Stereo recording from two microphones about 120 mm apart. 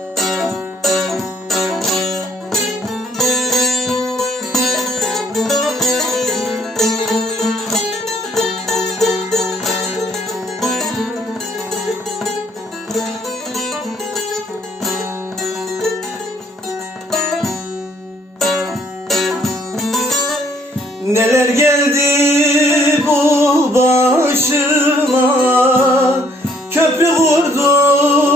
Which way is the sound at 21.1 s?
20° right (ahead or behind).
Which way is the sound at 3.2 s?
Centre (ahead or behind).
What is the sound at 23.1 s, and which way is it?
Music, 20° right (ahead or behind).